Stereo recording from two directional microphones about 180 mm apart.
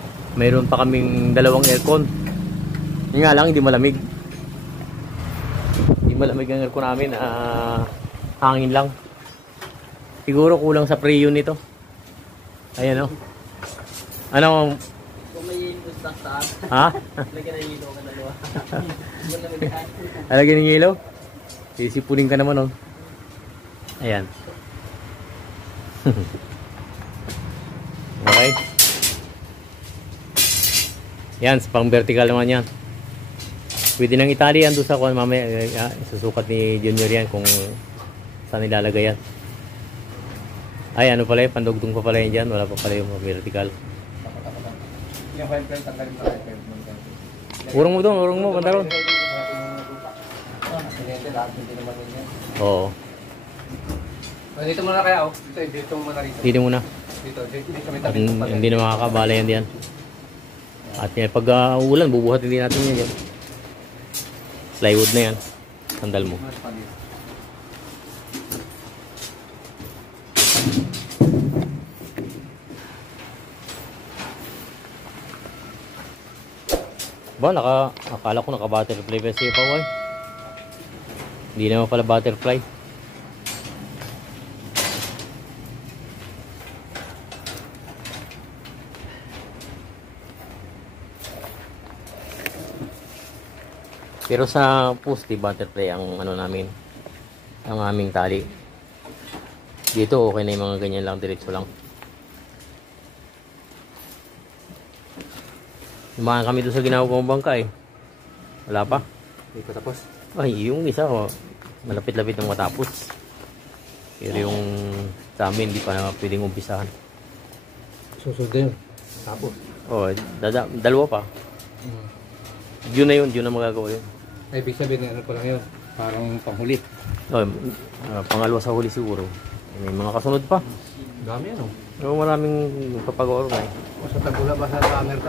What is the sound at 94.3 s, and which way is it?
Speech, 5° right (ahead or behind).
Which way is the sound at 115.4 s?
Centre (ahead or behind).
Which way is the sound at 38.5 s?
15° right (ahead or behind).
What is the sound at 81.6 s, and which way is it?
Speech, 5° right (ahead or behind).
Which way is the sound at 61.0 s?
10° right (ahead or behind).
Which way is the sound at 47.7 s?
10° right (ahead or behind).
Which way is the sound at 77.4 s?
5° right (ahead or behind).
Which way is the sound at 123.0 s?
Centre (ahead or behind).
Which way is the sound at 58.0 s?
Centre (ahead or behind).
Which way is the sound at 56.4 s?
5° right (ahead or behind).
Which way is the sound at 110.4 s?
5° right (ahead or behind).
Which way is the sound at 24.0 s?
5° left (ahead or behind).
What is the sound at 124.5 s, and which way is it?
Speech, 30° left (ahead or behind).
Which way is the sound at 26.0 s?
20° left (ahead or behind).